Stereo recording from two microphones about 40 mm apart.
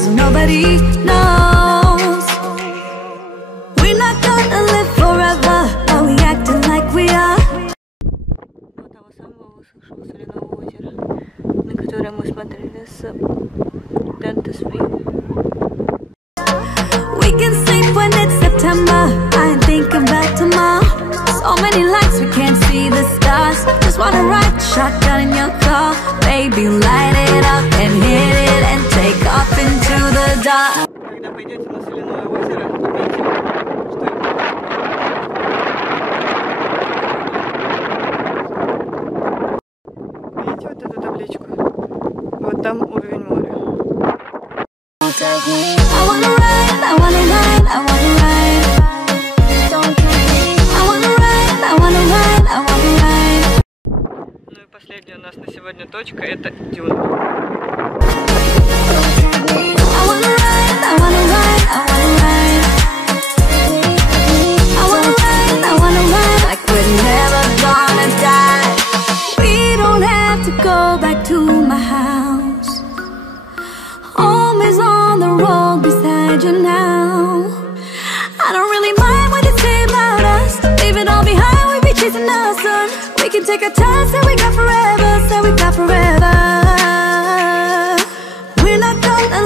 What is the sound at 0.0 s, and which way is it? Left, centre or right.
Music, centre.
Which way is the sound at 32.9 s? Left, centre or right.
Right.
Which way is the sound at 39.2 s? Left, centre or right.
Right.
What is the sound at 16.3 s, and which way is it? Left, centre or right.
Music, centre.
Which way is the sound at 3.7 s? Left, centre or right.
Centre.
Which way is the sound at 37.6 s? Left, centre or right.
Left.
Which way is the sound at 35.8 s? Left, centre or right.
Left.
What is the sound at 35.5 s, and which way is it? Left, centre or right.
Wind noise, left.